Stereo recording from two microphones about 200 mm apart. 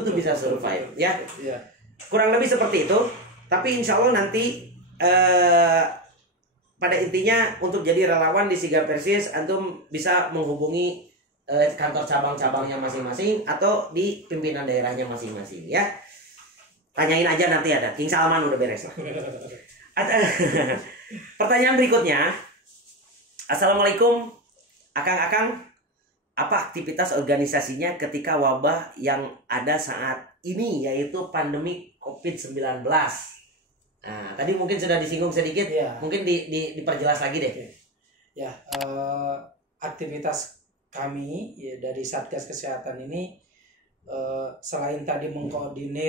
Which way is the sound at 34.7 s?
55° right (ahead or behind).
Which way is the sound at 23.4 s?
50° right (ahead or behind).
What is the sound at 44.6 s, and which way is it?
Speech, 40° right (ahead or behind).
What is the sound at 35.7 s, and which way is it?
Speech, 45° right (ahead or behind).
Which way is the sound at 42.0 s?
35° right (ahead or behind).